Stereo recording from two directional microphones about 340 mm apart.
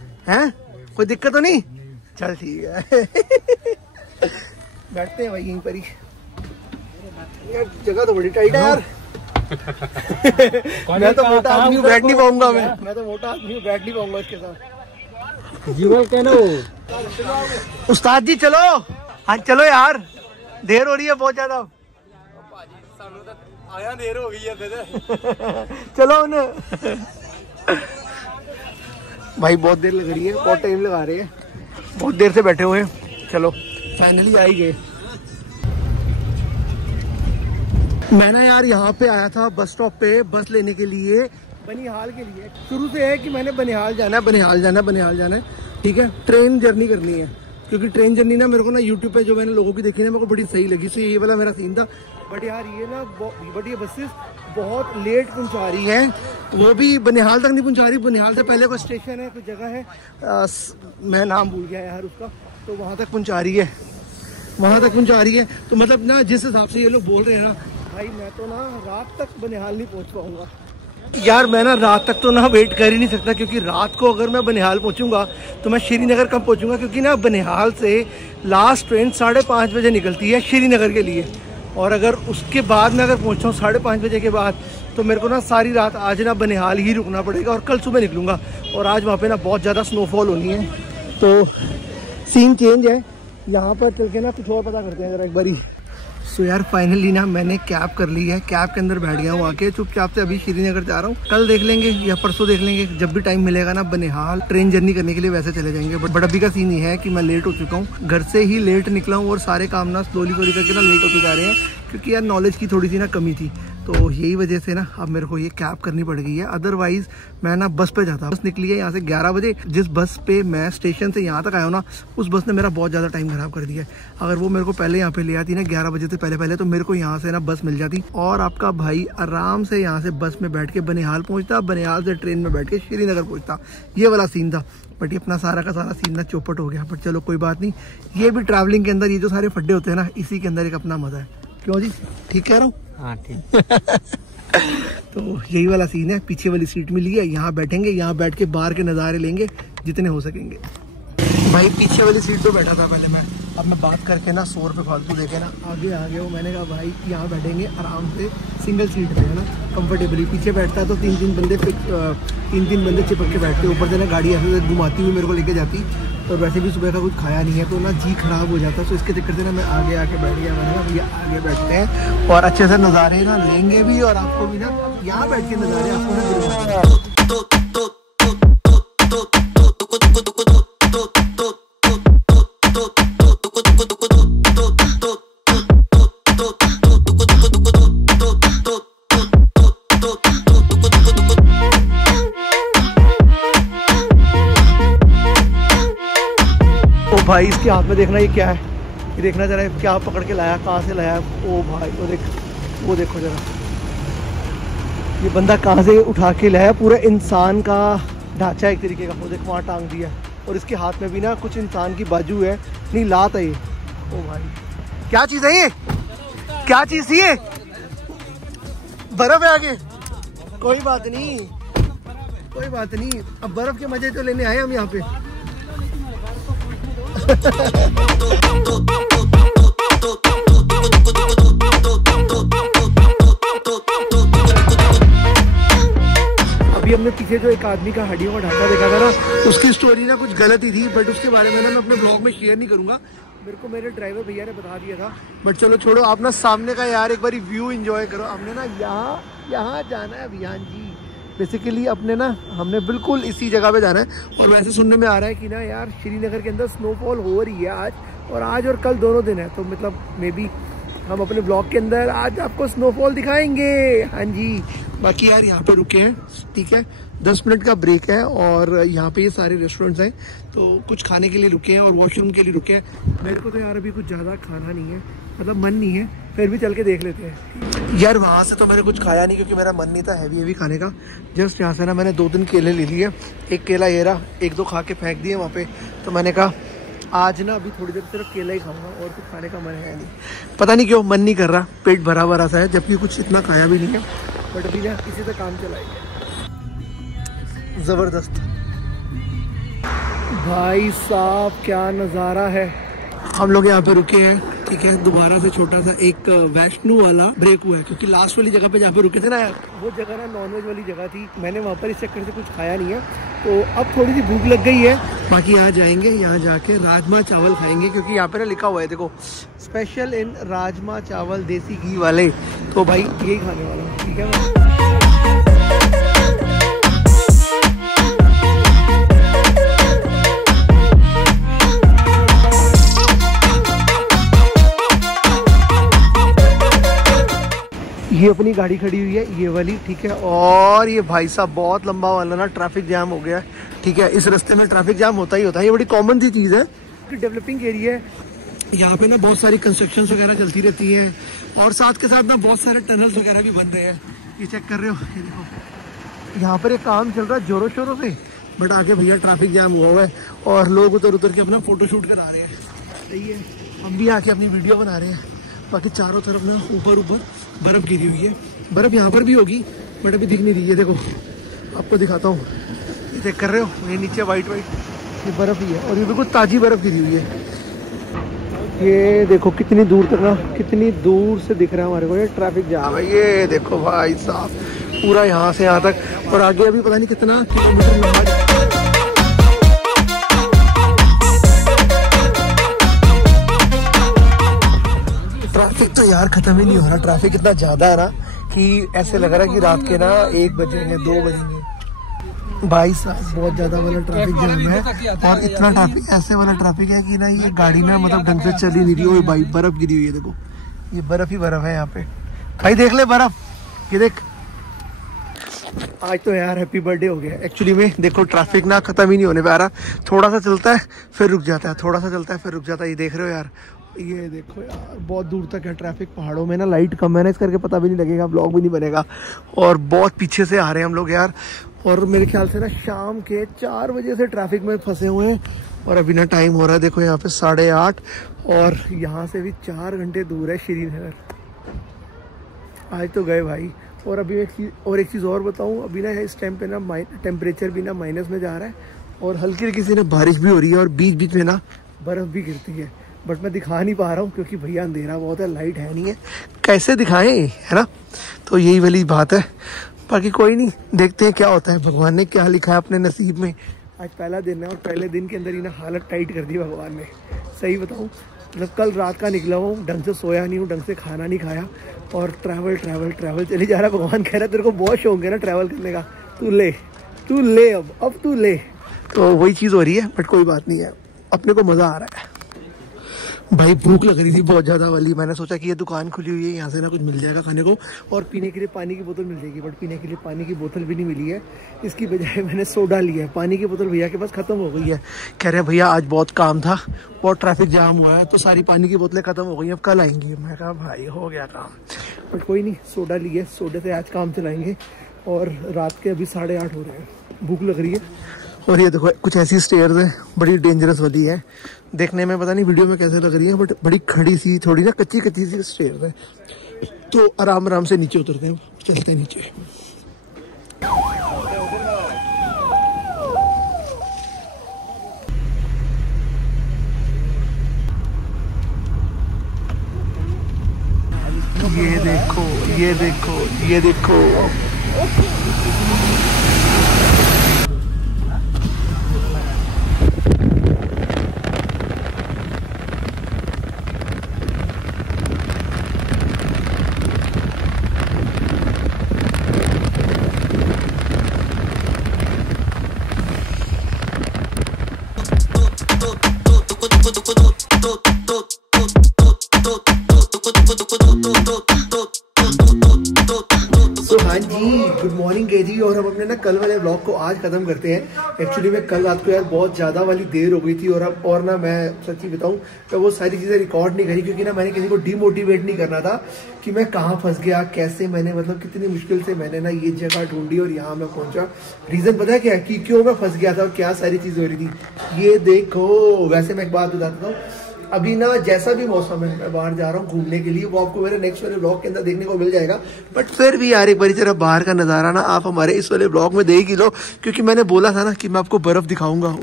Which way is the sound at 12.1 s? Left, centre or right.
Centre.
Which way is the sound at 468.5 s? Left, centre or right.
Centre.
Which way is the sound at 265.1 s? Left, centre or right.
Centre.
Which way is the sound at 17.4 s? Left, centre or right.
Centre.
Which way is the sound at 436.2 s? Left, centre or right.
Right.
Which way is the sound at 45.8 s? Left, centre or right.
Centre.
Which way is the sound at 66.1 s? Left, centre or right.
Centre.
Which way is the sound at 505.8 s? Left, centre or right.
Right.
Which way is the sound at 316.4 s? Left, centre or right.
Left.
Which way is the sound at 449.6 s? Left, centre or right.
Centre.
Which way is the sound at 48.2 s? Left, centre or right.
Centre.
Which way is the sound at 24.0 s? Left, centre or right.
Centre.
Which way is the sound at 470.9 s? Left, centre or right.
Right.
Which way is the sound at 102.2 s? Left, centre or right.
Centre.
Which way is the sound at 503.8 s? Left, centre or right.
Right.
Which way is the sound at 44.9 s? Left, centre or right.
Left.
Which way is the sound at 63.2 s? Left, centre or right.
Centre.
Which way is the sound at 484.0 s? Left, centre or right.
Centre.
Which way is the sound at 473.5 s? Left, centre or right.
Right.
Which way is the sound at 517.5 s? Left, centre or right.
Centre.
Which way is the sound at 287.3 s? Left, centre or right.
Right.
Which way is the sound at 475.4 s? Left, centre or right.
Centre.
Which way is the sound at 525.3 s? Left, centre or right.
Centre.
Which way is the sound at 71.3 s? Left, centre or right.
Centre.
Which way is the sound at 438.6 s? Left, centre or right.
Right.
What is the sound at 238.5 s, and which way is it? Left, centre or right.
Speech, centre.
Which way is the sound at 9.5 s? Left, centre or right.
Centre.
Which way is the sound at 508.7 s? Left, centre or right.
Centre.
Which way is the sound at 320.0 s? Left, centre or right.
Centre.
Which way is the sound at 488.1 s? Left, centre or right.
Right.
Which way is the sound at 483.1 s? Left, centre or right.
Centre.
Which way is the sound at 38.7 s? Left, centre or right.
Centre.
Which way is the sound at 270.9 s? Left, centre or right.
Centre.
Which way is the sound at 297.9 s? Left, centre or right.
Centre.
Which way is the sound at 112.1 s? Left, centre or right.
Centre.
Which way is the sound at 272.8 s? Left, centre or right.
Left.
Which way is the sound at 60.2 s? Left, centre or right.
Centre.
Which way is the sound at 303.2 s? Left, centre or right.
Centre.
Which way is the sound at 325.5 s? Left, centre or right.
Centre.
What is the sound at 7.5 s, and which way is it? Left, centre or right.
Speech, right.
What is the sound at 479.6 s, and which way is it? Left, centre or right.
Speech, centre.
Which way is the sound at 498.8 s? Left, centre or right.
Centre.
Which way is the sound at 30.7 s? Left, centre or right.
Centre.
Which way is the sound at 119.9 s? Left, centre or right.
Centre.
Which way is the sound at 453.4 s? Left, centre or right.
Right.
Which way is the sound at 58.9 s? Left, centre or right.
Right.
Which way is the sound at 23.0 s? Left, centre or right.
Centre.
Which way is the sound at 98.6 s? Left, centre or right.
Centre.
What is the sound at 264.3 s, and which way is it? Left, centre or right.
A man's voice, centre.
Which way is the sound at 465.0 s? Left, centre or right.
Right.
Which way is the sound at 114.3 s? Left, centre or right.
Centre.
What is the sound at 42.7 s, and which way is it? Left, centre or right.
Speech, right.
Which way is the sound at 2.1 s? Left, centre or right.
Centre.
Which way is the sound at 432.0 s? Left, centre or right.
Centre.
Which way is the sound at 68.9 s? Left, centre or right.
Right.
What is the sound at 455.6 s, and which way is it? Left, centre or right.
Speech, centre.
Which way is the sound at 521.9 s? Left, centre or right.
Centre.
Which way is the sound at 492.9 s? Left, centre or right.
Right.